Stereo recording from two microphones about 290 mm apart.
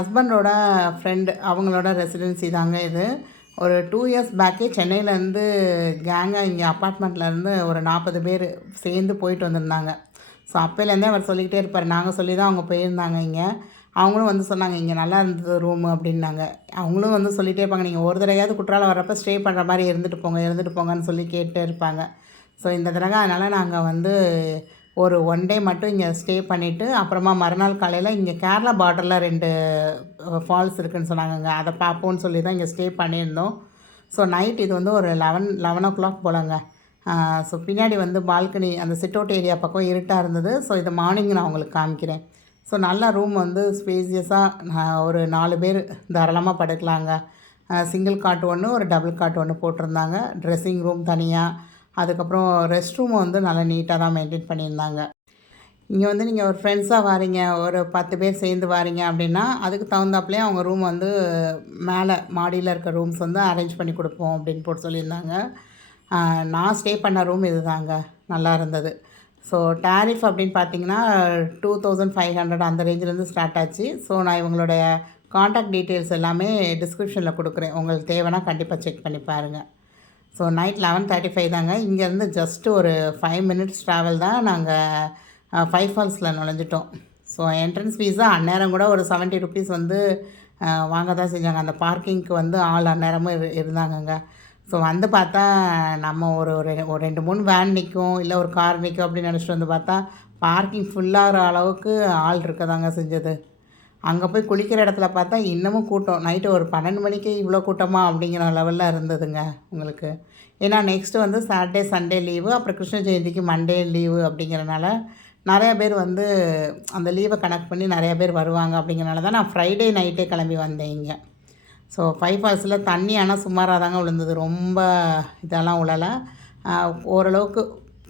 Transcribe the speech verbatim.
ஹஸ்பண்டோட ஃப்ரெண்டு அவங்களோட ரெசிடென்சி தாங்க இது. ஒரு டூ இயர்ஸ் பேக்கே சென்னையிலேருந்து கேங்காக இங்கே அப்பார்ட்மெண்ட்லேருந்து ஒரு நாற்பது பேர் சேர்ந்து போயிட்டு வந்திருந்தாங்க. ஸோ அப்போலேருந்தே அவர் சொல்லிக்கிட்டே இருப்பார். நாங்கள் சொல்லி தான் அவங்க போயிருந்தாங்க இங்கே. அவங்களும் வந்து சொன்னாங்க இங்கே நல்லா இருந்தது ரூமு அப்படின்னாங்க. அவங்களும் வந்து சொல்லிகிட்டே இருப்பாங்க, நீங்கள் ஒரு தடவையாவது குற்றாலம் வர்றப்போ ஸ்டே பண்ணுற மாதிரி இருந்துட்டு போங்க இருந்துட்டு போங்கன்னு சொல்லி கேட்டே இருப்பாங்க. ஸோ இந்த தடவை அதனால் நாங்கள் வந்து ஒரு ஒன் டே மட்டும் இங்கே ஸ்டே பண்ணிவிட்டு அப்புறமா மறுநாள் காலையில் இங்கே கேரளா பார்டரில் ரெண்டு ஃபால்ஸ் இருக்குதுன்னு சொன்னாங்கங்க. அதை பார்ப்போன்னு சொல்லி தான் இங்கே ஸ்டே பண்ணியிருந்தோம். ஸோ நைட் இது வந்து ஒரு லெவன் லெவன் ஓ கிளாக் போலங்க. ஸோ பின்னாடி வந்து பால்கனி அந்த சிட் அவுட் ஏரியா பக்கம் இருட்டாக இருந்தது. ஸோ இதை மார்னிங் நான் உங்களுக்கு காமிக்கிறேன். ஸோ நல்ல ரூம் வந்து ஸ்பேசியஸாக ஒரு நாலு பேர் தாராளமாக படுக்கலாங்க. சிங்கிள் காட் ஒன்று ஒரு டபுள் காட் ஒன்று போட்டிருந்தாங்க. ட்ரெஸ்ஸிங் ரூம் தனியாக, அதுக்கப்புறம் ரெஸ்ட் ரூம் வந்து நல்லா நீட்டாக தான் மெயின்டைன் பண்ணியிருந்தாங்க. இங்கே வந்து நீங்கள் ஒரு ஃப்ரெண்ட்ஸாக வாரீங்க, ஒரு பத்து பேர் சேர்ந்து வாரீங்க அப்படின்னா அதுக்கு தகுந்தாப்புலேயே அவங்க ரூம் வந்து மேலே மாடியில் இருக்க ரூம்ஸ் வந்து அரேஞ்ச் பண்ணி கொடுப்போம் அப்படின்னு போட்டு சொல்லியிருந்தாங்க. நான் ஸ்டே பண்ண ரூம் இது தாங்க, நல்லா இருந்தது. ஸோ டேரிஃப் அப்படின்னு பார்த்தீங்கன்னா டூ தௌசண்ட் ஃபைவ் ஹண்ட்ரட் அந்த ரேஞ்சிலேருந்து ஸ்டார்ட் ஆச்சு. ஸோ நான் இவங்களுடைய காண்டாக்ட் டீட்டெயில்ஸ் எல்லாமே டிஸ்கிரிப்ஷனில் கொடுக்குறேன், உங்களுக்கு தேவைன்னா கண்டிப்பாக செக் பண்ணி பாருங்கள். So night eleven thirty five தாங்க. இங்கேருந்து ஜஸ்ட்டு ஒரு ஃபைவ் மினிட்ஸ் ட்ராவல் தான் நாங்கள் ஃபைவ் ஃபால்ஸில் நுழைஞ்சிட்டோம். ஸோ என்ட்ரன்ஸ் ஃபீஸாக அந்நேரம் கூட ஒரு செவன்ட்டி ருபீஸ் வந்து வாங்க தான் செஞ்சாங்க. அந்த பார்க்கிங்க்கு வந்து ஆள் அந்நேரமும் இரு இருந்தாங்கங்க. ஸோ வந்து பார்த்தா நம்ம ஒரு ஒரு ரெண்டு மூணு வேன் நிற்கும் இல்லை ஒரு கார் நிற்கும் அப்படின்னு நினச்சிட்டு வந்து பார்த்தா பார்க்கிங் ஃபுல்லாகிற அளவுக்கு ஆள் இருக்க தாங்க செஞ்சது. அங்கே போய் குளிக்கிற இடத்துல பார்த்தா இன்னமும் கூட்டம். நைட்டு ஒரு பன்னெண்டு மணிக்கு இவ்வளோ கூட்டமாக அப்படிங்கிற லெவலில் இருந்ததுங்க உங்களுக்கு. ஏன்னா நெக்ஸ்ட்டு வந்து சாட்டர்டே சண்டே லீவு, அப்புறம் கிருஷ்ண ஜெயந்திக்கு மண்டே லீவு அப்படிங்கிறனால நிறையா பேர் வந்து அந்த லீவை கனெக்ட் பண்ணி நிறையா பேர் வருவாங்க. அப்படிங்கிறனால தான் நான் ஃப்ரைடே நைட்டே கிளம்பி வந்தேன் இங்கே. ஸோ ஃபைவ் ஃபால்ஸில் தண்ணி ஆனால் சுமாராக தாங்க விழுந்தது, ரொம்ப இதெல்லாம் உழலை. ஓரளவுக்கு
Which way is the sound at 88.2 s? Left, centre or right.
Centre.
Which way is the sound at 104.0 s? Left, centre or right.
Centre.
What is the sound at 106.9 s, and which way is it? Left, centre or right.
Speech, centre.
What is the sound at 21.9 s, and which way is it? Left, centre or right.
Speech, centre.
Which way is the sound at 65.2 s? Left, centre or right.
Centre.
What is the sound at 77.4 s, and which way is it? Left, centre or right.
A woman's voice, centre.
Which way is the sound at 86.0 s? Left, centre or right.
Centre.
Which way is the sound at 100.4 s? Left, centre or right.
Centre.